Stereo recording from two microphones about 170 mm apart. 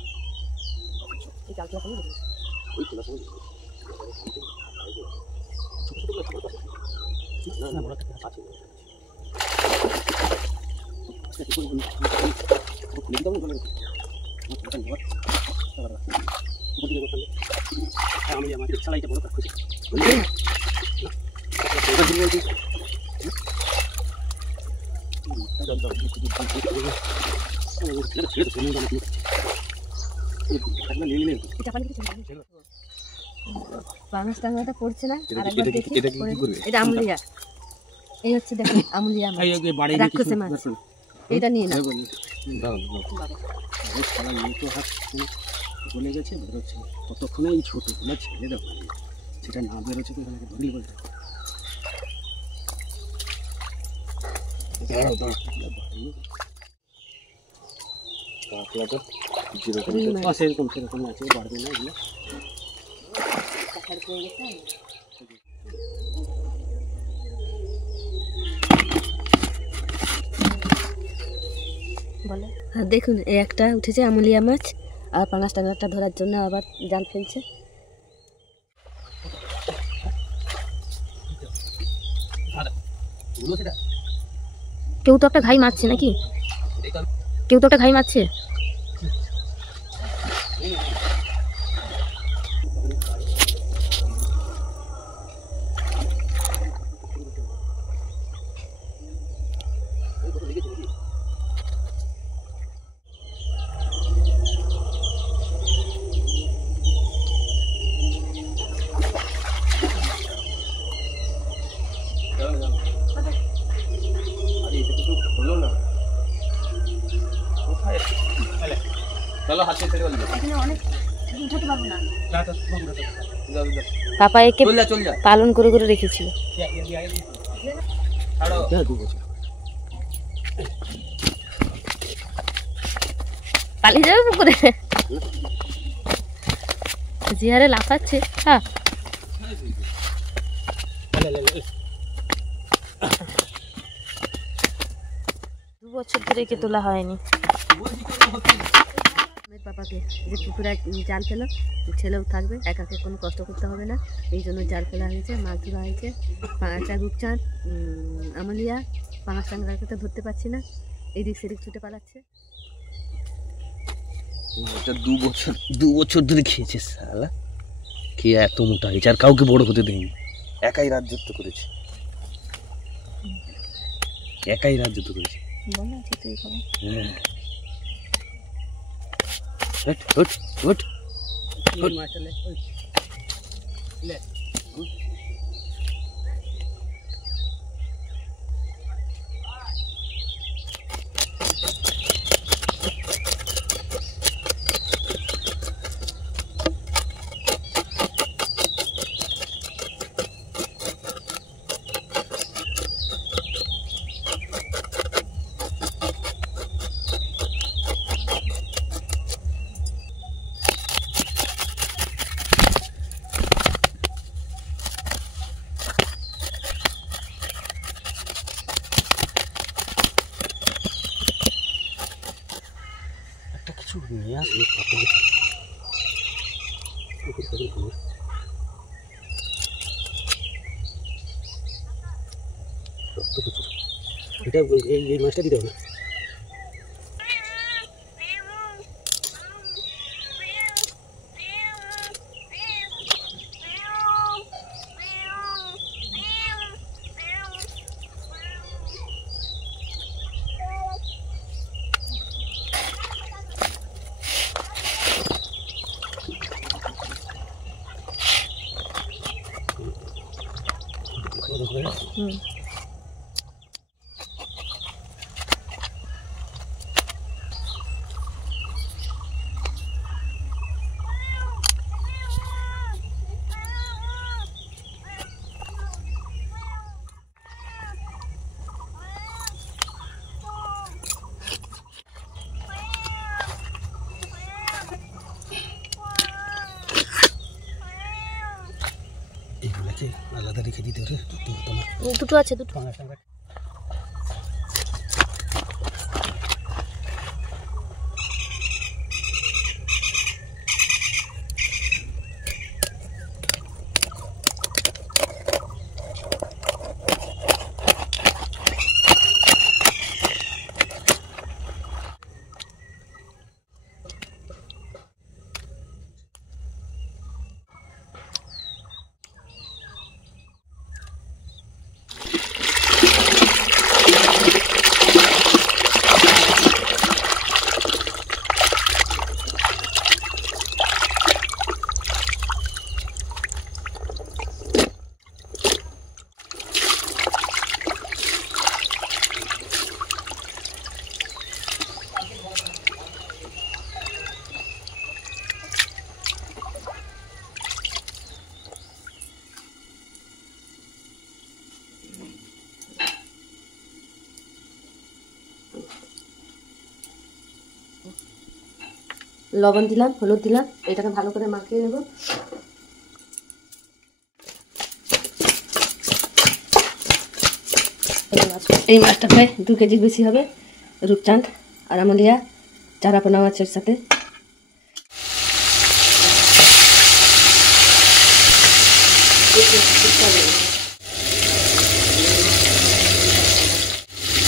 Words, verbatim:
এটা আলতো করে দিই ওই তো না সময় ছোট ছোট করে ছোট আছে না না বড় একটা আছে আচ্ছা ঠিক আছে তো খুলে দাও না বলে ওটা নিয়ে তারপর বুঝি করতে আর আমি আমাদের চালাইতে বড় কাজ করছি এটা দিলে কি এটা দাও কিছু দিন পরে ওই ছেড়ে ছেড়ে শুনে দাও আপনি এটা নিয়ে নিন এটা পানি কিছু না বাংলাদেশ টাঙ্গাটা পড়ছে না আর একবার দেখি এটা কি করবে এটা আমলিয়া এই হচ্ছে দেখো আমলিয়া মাছ এই বাড়ি রাখছে মাছ এটা নিয়ে না দাও দাও এই শালা নিয়ে তো হাত বলে গেছে বেরোচ্ছে কতক্ষণে এই ছোটগুলো ছেড়ে দাও সেটা না বেরোচ্ছে তো এখানে ধরি বলতে দাঁড়াও দাঁড়াও কাকলা তো যেরকম আছে এরকম সেরকম আছে বাড়বে না এগুলো কাকার পেয়ে গেছে বলে হ্যাঁ দেখুন এই একটা উঠেছে আমলিয়া মাছ আর পাঙাশ টাঙ্গাটা ধরার জন্য আবার জাল ফেলছে কেউ তো একটা ঘাই মারছে নাকি কেউ তো একটা ঘাই মারছে পাপা একে পালন করে করে রেখেছিল পালিয়ে যাবে পুকুরে জিহারে লাফাচ্ছে হ্যাঁ দু বছর ধরে একে তোলা হয়নি পাপাকে যে পুকুরে জাল ফেলো ছেলেও থাকবে একাকে কোনো কষ্ট করতে হবে না এই জন্য জাল ফেলা হয়েছে মাছ ধরা হয়েছে একটা রূপচাঁদ আমলিয়া পাঙাশ টাঙ্গাকে তো ধরতে পারছি না এই দিক সেদিক ছুটে পালাচ্ছে দু বছর দু বছর ধরে খেয়েছে শালা কে এত মোটা হয়েছে আর কাউকে বড় হতে দেয়নি একাই রাজত্ব করেছে একাই রাজত্ব করেছে বলা আছে তো এই খবর হ্যাঁ হট হট হট হট মাছলে লে নিয়ে আসি এটা এই মাছটা দিতে হবে হুম আলাদা রেখে দিতে হবে দুটো আছে দুটো লবণ দিলাম, হলুদ দিলাম, এটাকে ভালো করে মাখিয়ে নেব। এই মাছটা প্রায় দু কেজির বেশি হবে। রূপচাঁদ আর আমলিয়া চারাপোনা মাছের সাথে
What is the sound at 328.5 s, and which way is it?
Trickle, centre (ahead or behind).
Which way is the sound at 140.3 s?
5° right (ahead or behind).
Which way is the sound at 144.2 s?
5° left (ahead or behind).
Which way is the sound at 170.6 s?
15° left (ahead or behind).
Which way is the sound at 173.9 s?
15° right (ahead or behind).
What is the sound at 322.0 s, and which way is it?
Water, 5° left (ahead or behind).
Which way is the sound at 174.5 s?
45° left (ahead or behind).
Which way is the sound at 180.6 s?
40° left (ahead or behind).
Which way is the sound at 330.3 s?
10° left (ahead or behind).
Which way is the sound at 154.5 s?
Centre (ahead or behind).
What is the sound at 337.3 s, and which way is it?
Trickle, 10° left (ahead or behind).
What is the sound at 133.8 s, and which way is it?
A woman's voice, 10° left (ahead or behind).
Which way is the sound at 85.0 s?
10° left (ahead or behind).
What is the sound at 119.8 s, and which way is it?
Speech, 5° right (ahead or behind).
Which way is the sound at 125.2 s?
10° left (ahead or behind).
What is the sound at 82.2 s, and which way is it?
Cricket, 10° left (ahead or behind).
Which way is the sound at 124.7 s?
10° right (ahead or behind).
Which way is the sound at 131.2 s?
5° right (ahead or behind).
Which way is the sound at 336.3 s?
15° left (ahead or behind).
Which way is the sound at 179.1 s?
10° right (ahead or behind).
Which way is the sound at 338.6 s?
10° left (ahead or behind).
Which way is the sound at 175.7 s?
20° right (ahead or behind).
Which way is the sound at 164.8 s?
70° left (ahead or behind).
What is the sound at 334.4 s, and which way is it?
Water, centre (ahead or behind).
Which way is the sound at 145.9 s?
Centre (ahead or behind).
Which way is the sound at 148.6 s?
5° right (ahead or behind).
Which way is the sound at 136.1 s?
10° right (ahead or behind).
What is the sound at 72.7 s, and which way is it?
Speech, 50° left (ahead or behind).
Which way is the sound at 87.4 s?
10° left (ahead or behind).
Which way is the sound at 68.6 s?
10° right (ahead or behind).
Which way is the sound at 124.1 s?
10° left (ahead or behind).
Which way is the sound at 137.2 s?
5° left (ahead or behind).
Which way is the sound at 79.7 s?
Centre (ahead or behind).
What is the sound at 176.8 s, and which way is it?
Speech, 50° left (ahead or behind).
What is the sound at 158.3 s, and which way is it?
Speech, 5° left (ahead or behind).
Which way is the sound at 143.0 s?
30° right (ahead or behind).